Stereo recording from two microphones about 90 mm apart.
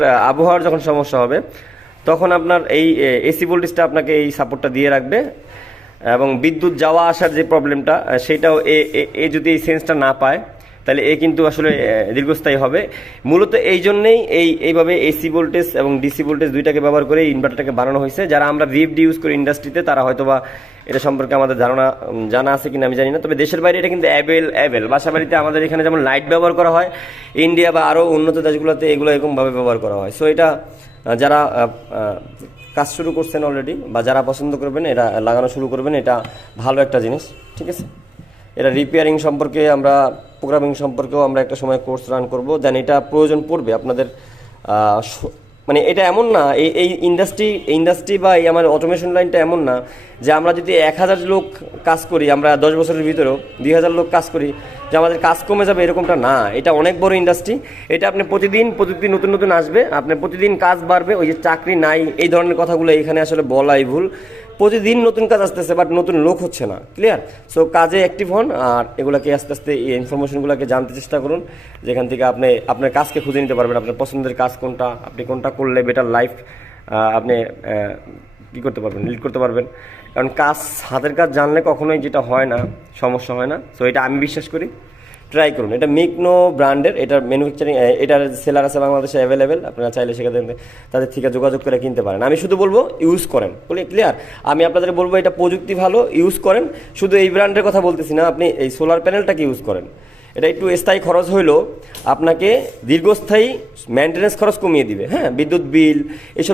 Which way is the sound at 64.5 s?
10° left (ahead or behind).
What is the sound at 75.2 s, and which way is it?
A man's voice, 25° left (ahead or behind).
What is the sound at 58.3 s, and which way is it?
A man's voice, 25° left (ahead or behind).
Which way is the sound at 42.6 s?
10° left (ahead or behind).